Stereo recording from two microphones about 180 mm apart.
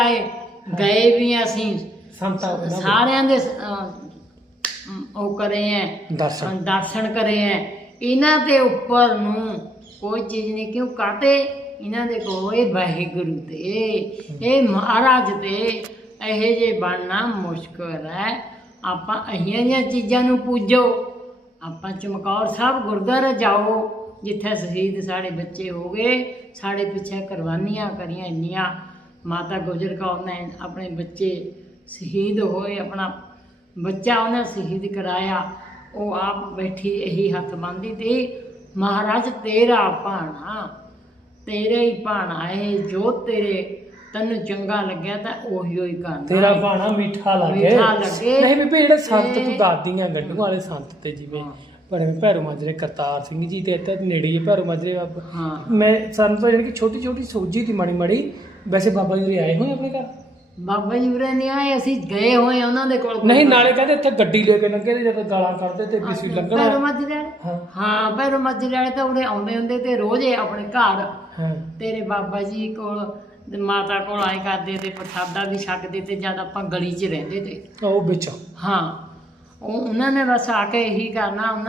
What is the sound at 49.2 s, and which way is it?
Speech, 5° left (ahead or behind).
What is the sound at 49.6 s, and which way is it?
Speech, 20° right (ahead or behind).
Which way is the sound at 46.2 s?
20° right (ahead or behind).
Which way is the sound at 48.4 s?
20° right (ahead or behind).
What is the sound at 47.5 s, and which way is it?
Speech, 5° left (ahead or behind).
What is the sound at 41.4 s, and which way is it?
A woman's voice, 10° left (ahead or behind).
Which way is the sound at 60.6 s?
Centre (ahead or behind).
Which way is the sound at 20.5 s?
5° left (ahead or behind).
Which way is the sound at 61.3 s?
5° right (ahead or behind).